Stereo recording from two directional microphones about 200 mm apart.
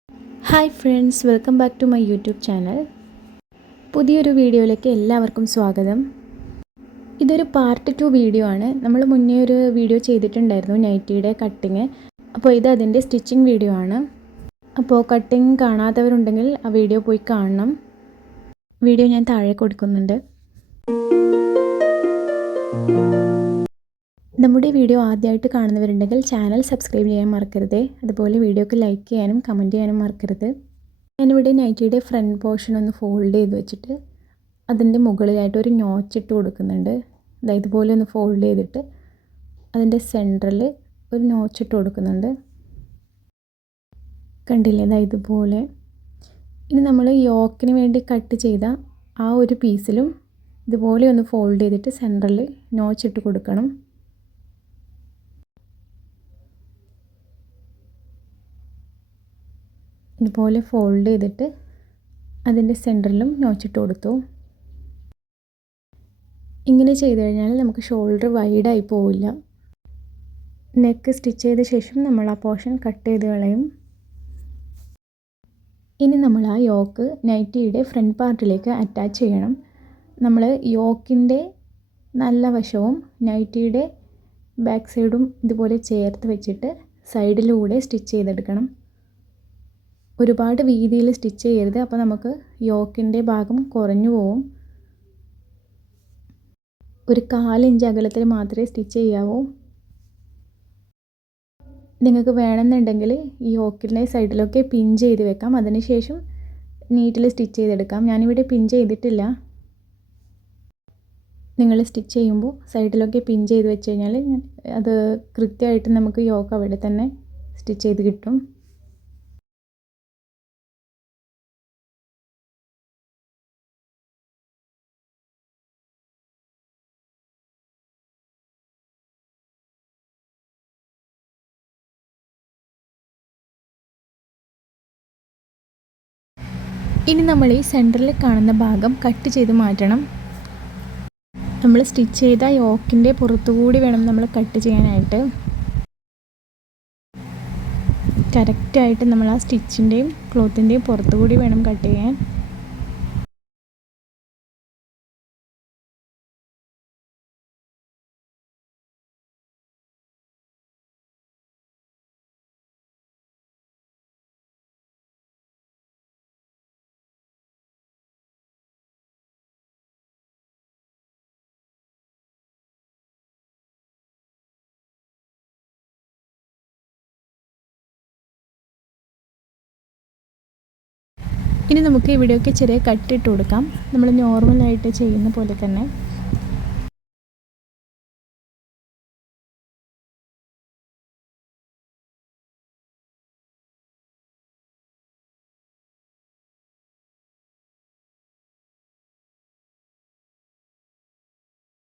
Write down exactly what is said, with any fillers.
Hi friends, welcome back to my YouTube channel. പുതിയൊരു വീഡിയോയിലേക്ക് എല്ലാവർക്കും സ്വാഗതം. ഇതൊരു പാർട്ട് ടു വീഡിയോ ആണ്. നമ്മൾ മുന്നേ ഒരു വീഡിയോ ചെയ്തിട്ടുണ്ടായിരുന്നു നൈറ്റിയുടെ കട്ടിങ്. അപ്പോൾ ഇത് അതിൻ്റെ സ്റ്റിച്ചിങ് വീഡിയോ ആണ്. അപ്പോൾ കട്ടിങ് കാണാത്തവരുണ്ടെങ്കിൽ ആ വീഡിയോ പോയി കാണണം. വീഡിയോ ഞാൻ താഴെ കൊടുക്കുന്നുണ്ട്. നമ്മുടെ വീഡിയോ ആദ്യമായിട്ട് കാണുന്നവരുണ്ടെങ്കിൽ ചാനൽ സബ്സ്ക്രൈബ് ചെയ്യാൻ മറക്കരുത്. അതുപോലെ വീഡിയോക്ക് ലൈക്ക് ചെയ്യാനും കമൻറ്റ് ചെയ്യാനും മറക്കരുത്. ഞാനിവിടെ നൈറ്റിയുടെ ഫ്രണ്ട് പോർഷൻ ഒന്ന് ഫോൾഡ് ചെയ്ത് വെച്ചിട്ട് അതിൻ്റെ മുകളിലായിട്ട് ഒരു നോച്ചിട്ട് കൊടുക്കുന്നുണ്ട്. അതായത് ഇതുപോലെ ഒന്ന് ഫോൾഡ് ചെയ്തിട്ട് അതിൻ്റെ സെൻറ്ററിൽ ഒരു നോച്ചിട്ട് കൊടുക്കുന്നുണ്ട്. കണ്ടില്ലേ, അതായത് ഇതുപോലെ. ഇനി നമ്മൾ യോക്കിന് വേണ്ടി കട്ട് ചെയ്ത ആ ഒരു പീസിലും ഇതുപോലെ ഒന്ന് ഫോൾഡ് ചെയ്തിട്ട് സെൻറ്ററിൽ നോച്ചിട്ട് കൊടുക്കണം. ഇതുപോലെ ഫോൾഡ് ചെയ്തിട്ട് അതിൻ്റെ സെൻറ്ററിലും നോച്ചിട്ട് കൊടുത്തു. ഇങ്ങനെ ചെയ്ത് കഴിഞ്ഞാൽ നമുക്ക് ഷോൾഡർ വൈഡായി പോവില്ല. നെക്ക് സ്റ്റിച്ച് ചെയ്ത ശേഷം നമ്മൾ ആ പോർഷൻ കട്ട് ചെയ്ത് കളയും. ഇനി നമ്മൾ ആ യോക്ക് നൈറ്റിയുടെ ഫ്രണ്ട് പാർട്ടിലേക്ക് അറ്റാച്ച് ചെയ്യണം. നമ്മൾ യോക്കിൻ്റെ നല്ല വശവും നൈറ്റിയുടെ ബാക്ക് സൈഡും ഇതുപോലെ ചേർത്ത് വെച്ചിട്ട് സൈഡിലൂടെ സ്റ്റിച്ച് ചെയ്തെടുക്കണം. ഒരുപാട് വീതിയിൽ സ്റ്റിച്ച് ചെയ്യരുത്, അപ്പോൾ നമുക്ക് യോക്കിൻ്റെ ഭാഗം കുറഞ്ഞു പോവും. ഒരു കാലിഞ്ച് അകലത്തിൽ മാത്രമേ സ്റ്റിച്ച് ചെയ്യാവൂ. നിങ്ങൾക്ക് വേണമെന്നുണ്ടെങ്കിൽ ഈ യോക്കിൻ്റെ സൈഡിലൊക്കെ പിൻ ചെയ്ത് വെക്കാം. അതിനുശേഷം നീറ്റിൽ സ്റ്റിച്ച് ചെയ്തെടുക്കാം. ഞാനിവിടെ പിൻ ചെയ്തിട്ടില്ല. നിങ്ങൾ സ്റ്റിച്ച് ചെയ്യുമ്പോൾ സൈഡിലൊക്കെ പിൻ ചെയ്ത് വെച്ച് കഴിഞ്ഞാൽ അത് കൃത്യമായിട്ട് നമുക്ക് യോക്ക് അവിടെ തന്നെ സ്റ്റിച്ച് ചെയ്ത് കിട്ടും. ഇനി നമ്മൾ ഈ സെൻറ്ററിൽ കാണുന്ന ഭാഗം കട്ട് ചെയ്ത് മാറ്റണം. നമ്മൾ സ്റ്റിച്ച് ചെയ്ത യോക്കിൻ്റെ പുറത്തുകൂടി വേണം നമ്മൾ കട്ട് ചെയ്യാനായിട്ട്. കറക്റ്റായിട്ട് നമ്മൾ ആ സ്റ്റിച്ചിൻ്റെയും ക്ലോത്തിൻ്റെയും പുറത്തുകൂടി വേണം കട്ട് ചെയ്യാൻ. ഇനി നമുക്ക് ഇവിടെയൊക്കെ ചെറിയ കട്ടിട്ട് കൊടുക്കാം, നമ്മൾ നോർമലായിട്ട് ചെയ്യുന്ന പോലെ തന്നെ.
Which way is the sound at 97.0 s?
20° right (ahead or behind).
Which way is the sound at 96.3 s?
10° right (ahead or behind).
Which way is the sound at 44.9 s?
25° right (ahead or behind).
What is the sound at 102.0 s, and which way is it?
A woman's voice, 20° right (ahead or behind).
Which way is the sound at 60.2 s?
20° right (ahead or behind).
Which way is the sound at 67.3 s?
25° right (ahead or behind).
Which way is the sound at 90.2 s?
20° right (ahead or behind).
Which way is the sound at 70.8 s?
20° right (ahead or behind).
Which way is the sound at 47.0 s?
30° right (ahead or behind).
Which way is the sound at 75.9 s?
20° right (ahead or behind).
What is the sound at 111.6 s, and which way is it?
Speech, 25° right (ahead or behind).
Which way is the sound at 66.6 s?
25° right (ahead or behind).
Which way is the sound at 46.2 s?
25° right (ahead or behind).